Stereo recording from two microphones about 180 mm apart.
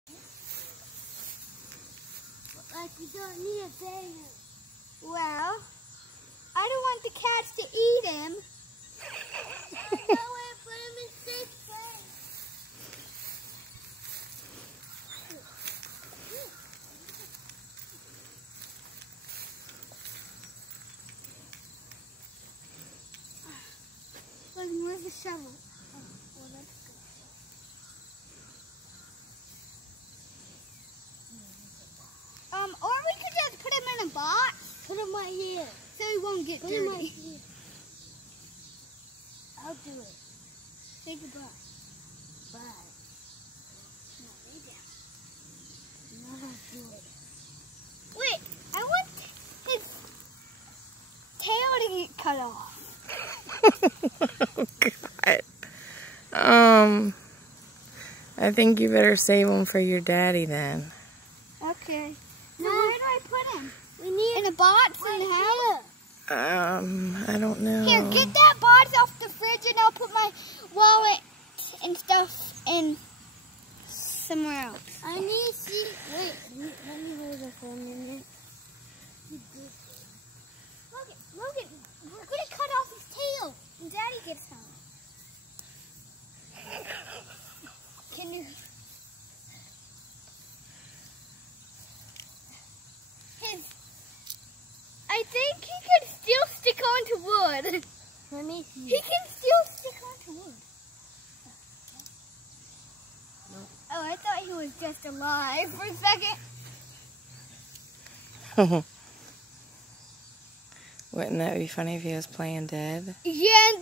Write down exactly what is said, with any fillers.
Like we don't need a baby. Well, I don't want the cats to eat him. I know where to put him in safe place. Look, where's the shovel? Oh, well, that's good. Um, or we could just put him in a box. Put him right here. So he won't get put dirty. Him right here. I'll do it. Say goodbye. Bye. No, lay down. No, I'll do it. Wait, I want his tail to get cut off. Oh, God. Um, I think you better save him for your daddy then. Okay. So no. Where do I put him? We need in a box in the house. Um, I don't know. Here, get that box off the fridge and I'll put my wallet and stuff in somewhere else. I need to see. Wait, let me hold it for a minute. Logan, Logan, we're going to cut off his tail when Daddy gets home. Can you? His. I think he can still stick onto wood. Let me see. He can still stick onto wood. No. Oh, I thought he was just alive for a second. Wouldn't that be funny if he was playing dead? Yeah.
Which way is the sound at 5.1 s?
15° left (ahead or behind).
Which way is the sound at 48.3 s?
20° left (ahead or behind).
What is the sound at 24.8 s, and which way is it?
Speech, 15° left (ahead or behind).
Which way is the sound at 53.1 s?
15° left (ahead or behind).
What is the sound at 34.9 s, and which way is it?
Speech, 30° left (ahead or behind).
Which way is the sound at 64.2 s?
25° left (ahead or behind).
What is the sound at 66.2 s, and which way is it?
Speech, 10° left (ahead or behind).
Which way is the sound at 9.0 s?
5° left (ahead or behind).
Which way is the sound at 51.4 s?
25° left (ahead or behind).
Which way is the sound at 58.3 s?
15° left (ahead or behind).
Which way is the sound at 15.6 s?
70° right (ahead or behind).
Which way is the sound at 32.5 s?
25° left (ahead or behind).